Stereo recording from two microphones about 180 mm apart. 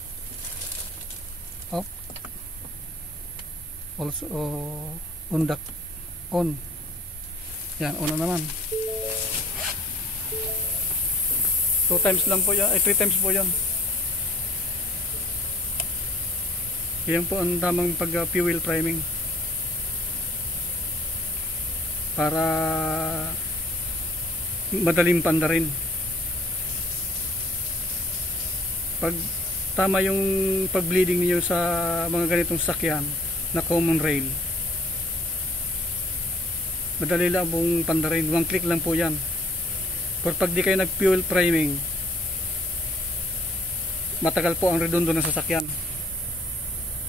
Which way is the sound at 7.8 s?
5° right (ahead or behind).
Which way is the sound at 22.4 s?
5° left (ahead or behind).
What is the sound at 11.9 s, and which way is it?
Speech, 10° left (ahead or behind).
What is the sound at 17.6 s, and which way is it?
Speech, 5° right (ahead or behind).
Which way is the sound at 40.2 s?
Centre (ahead or behind).